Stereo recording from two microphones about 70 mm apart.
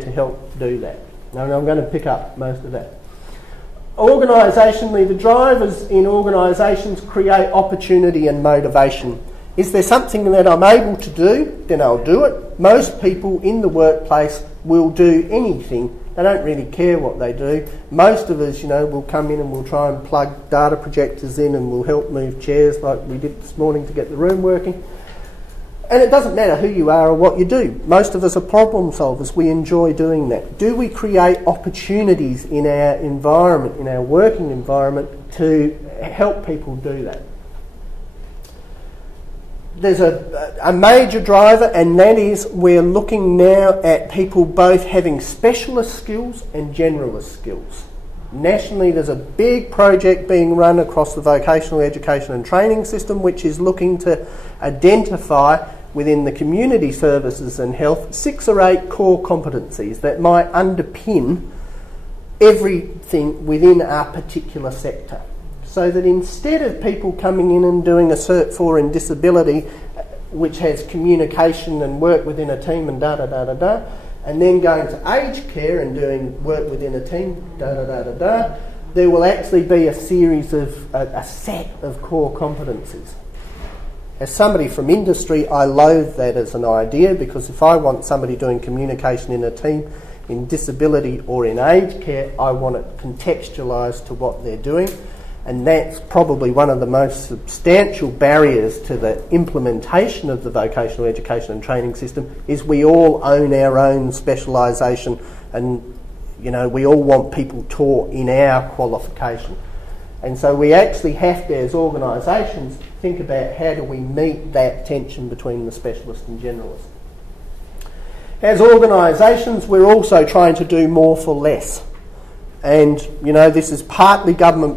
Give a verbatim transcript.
to help do that. Now I'm going to pick up most of that. Organisationally, the drivers in organisations create opportunity and motivation. Is there something that I'm able to do? Then I'll do it. Most people in the workplace will do anything. They don't really care what they do. Most of us, you know, will come in and we'll try and plug data projectors in and we'll help move chairs like we did this morning to get the room working. And it doesn't matter who you are or what you do. Most of us are problem solvers. We enjoy doing that. Do we create opportunities in our environment, in our working environment, to help people do that? There's a, a major driver, and that is we're looking now at people both having specialist skills and generalist skills. Nationally, there's a big project being run across the vocational education and training system, which is looking to identify within the community services and health six or eight core competencies that might underpin everything within our particular sector. So that instead of people coming in and doing a Cert four in disability, which has communication and work within a team and da da da da da, and then going to aged care and doing work within a team, da da da da da, there will actually be a series of, a, a set of core competencies. As somebody from industry, I loathe that as an idea, because if I want somebody doing communication in a team, in disability or in aged care, I want it contextualised to what they're doing. And that's probably one of the most substantial barriers to the implementation of the vocational education and training system, is we all own our own specialisation, and you know, we all want people taught in our qualification. And so we actually have to, as organisations, think about how do we meet that tension between the specialist and generalist. As organisations, we're also trying to do more for less. And, you know, this is partly government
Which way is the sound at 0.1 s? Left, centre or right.
Left.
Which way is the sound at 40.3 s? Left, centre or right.
Left.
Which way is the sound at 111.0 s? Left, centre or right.
Left.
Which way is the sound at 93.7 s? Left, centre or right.
Left.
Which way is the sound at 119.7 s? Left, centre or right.
Left.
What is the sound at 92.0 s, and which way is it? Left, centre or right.
Speech, left.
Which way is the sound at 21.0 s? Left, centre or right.
Centre.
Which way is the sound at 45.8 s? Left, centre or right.
Left.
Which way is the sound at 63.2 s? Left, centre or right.
Left.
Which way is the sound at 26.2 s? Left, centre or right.
Left.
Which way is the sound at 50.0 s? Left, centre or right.
Centre.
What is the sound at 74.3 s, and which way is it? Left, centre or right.
A man's voice, left.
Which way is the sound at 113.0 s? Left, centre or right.
Left.